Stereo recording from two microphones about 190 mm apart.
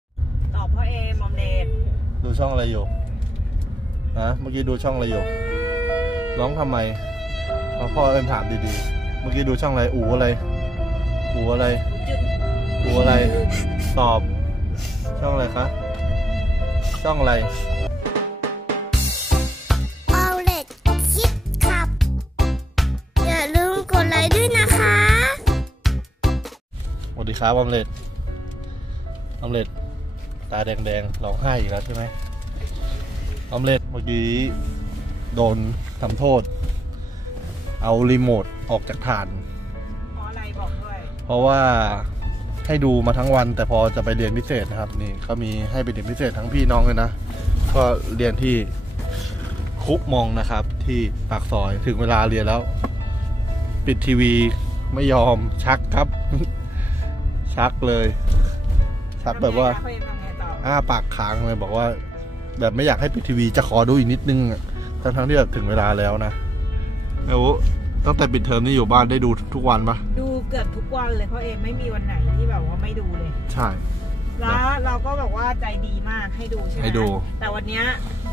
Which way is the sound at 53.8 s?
10° right (ahead or behind).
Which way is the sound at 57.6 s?
10° right (ahead or behind).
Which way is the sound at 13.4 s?
Centre (ahead or behind).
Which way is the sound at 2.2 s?
25° right (ahead or behind).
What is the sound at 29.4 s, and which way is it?
Speech, 25° right (ahead or behind).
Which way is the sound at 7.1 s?
Centre (ahead or behind).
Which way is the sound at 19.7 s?
Centre (ahead or behind).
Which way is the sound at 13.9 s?
20° right (ahead or behind).